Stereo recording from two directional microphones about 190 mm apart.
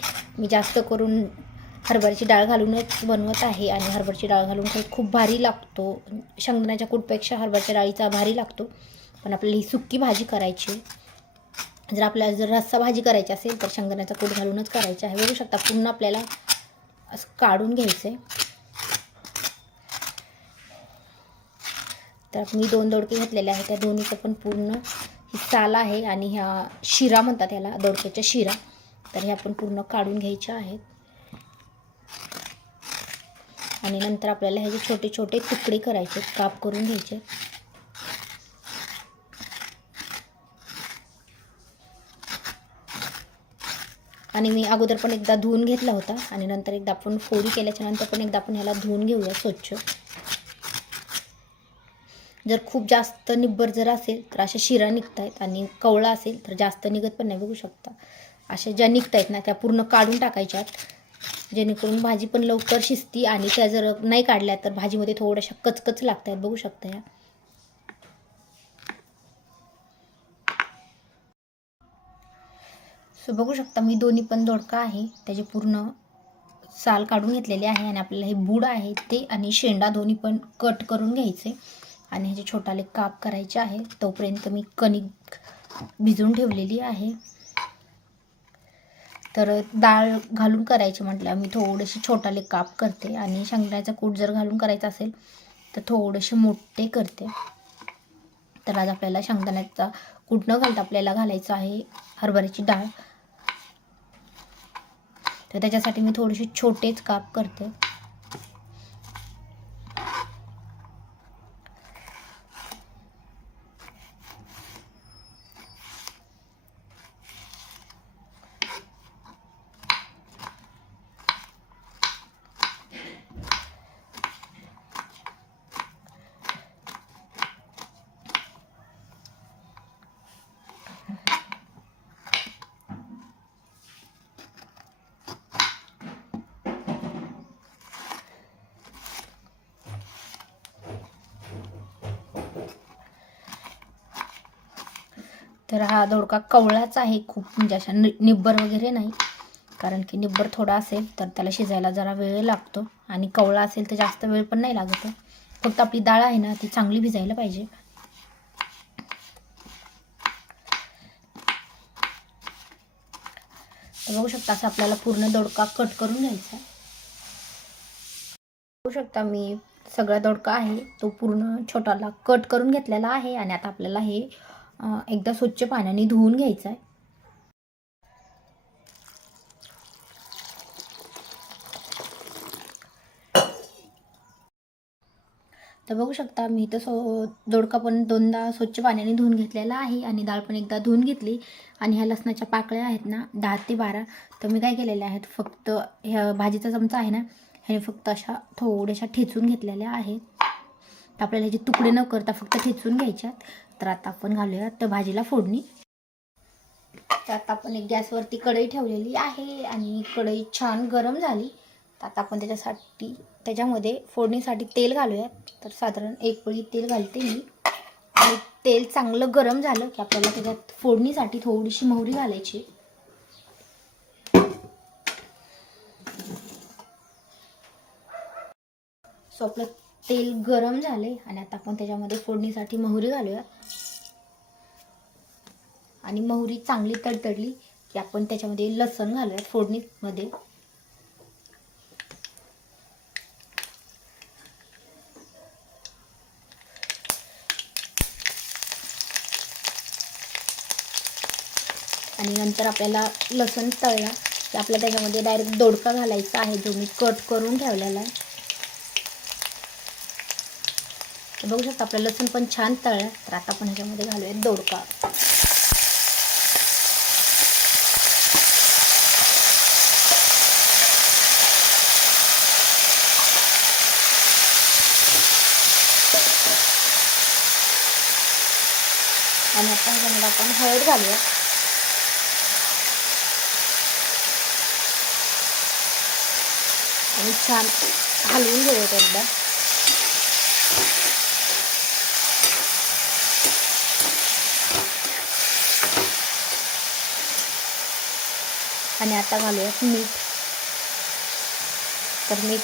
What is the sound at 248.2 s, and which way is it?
Frying, 10° left (ahead or behind).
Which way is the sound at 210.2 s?
15° left (ahead or behind).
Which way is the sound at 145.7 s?
45° left (ahead or behind).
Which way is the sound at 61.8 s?
25° left (ahead or behind).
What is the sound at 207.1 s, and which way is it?
Speech, 10° left (ahead or behind).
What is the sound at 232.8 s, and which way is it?
Frying, 20° left (ahead or behind).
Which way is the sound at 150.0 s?
45° left (ahead or behind).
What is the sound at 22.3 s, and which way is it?
A woman's voice, 35° left (ahead or behind).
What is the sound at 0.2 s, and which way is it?
A woman's voice, 35° left (ahead or behind).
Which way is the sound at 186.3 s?
Centre (ahead or behind).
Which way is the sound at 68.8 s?
20° left (ahead or behind).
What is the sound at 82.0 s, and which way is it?
Speech, 45° left (ahead or behind).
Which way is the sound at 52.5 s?
35° left (ahead or behind).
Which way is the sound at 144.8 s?
15° left (ahead or behind).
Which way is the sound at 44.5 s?
35° left (ahead or behind).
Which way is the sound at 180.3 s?
15° left (ahead or behind).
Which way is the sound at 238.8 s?
25° left (ahead or behind).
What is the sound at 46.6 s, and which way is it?
A woman's voice, 35° left (ahead or behind).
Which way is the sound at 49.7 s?
20° left (ahead or behind).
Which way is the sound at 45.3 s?
35° left (ahead or behind).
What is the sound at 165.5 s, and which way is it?
Frying, 30° left (ahead or behind).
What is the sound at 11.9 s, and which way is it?
A woman's voice, 35° left (ahead or behind).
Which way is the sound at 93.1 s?
50° left (ahead or behind).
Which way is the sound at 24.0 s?
35° left (ahead or behind).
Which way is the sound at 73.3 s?
40° left (ahead or behind).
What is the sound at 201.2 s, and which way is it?
Speech, 10° right (ahead or behind).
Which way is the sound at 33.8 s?
35° left (ahead or behind).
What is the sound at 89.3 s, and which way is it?
Speech, 50° left (ahead or behind).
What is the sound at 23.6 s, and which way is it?
Speech, 15° left (ahead or behind).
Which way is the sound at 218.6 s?
5° left (ahead or behind).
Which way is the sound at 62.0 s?
40° left (ahead or behind).